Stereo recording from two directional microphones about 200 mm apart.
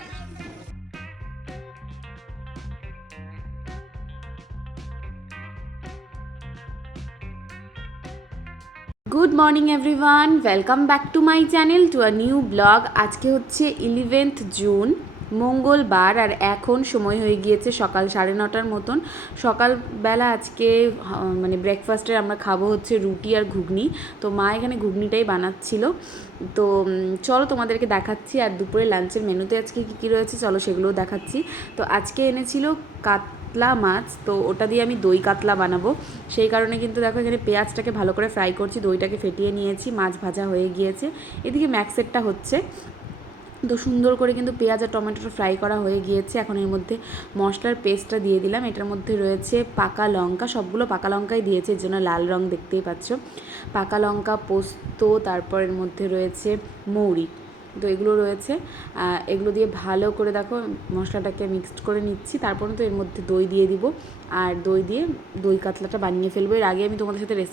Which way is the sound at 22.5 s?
5° right (ahead or behind).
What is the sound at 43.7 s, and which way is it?
A woman's voice, 10° right (ahead or behind).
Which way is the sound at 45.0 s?
10° right (ahead or behind).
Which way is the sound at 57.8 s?
10° right (ahead or behind).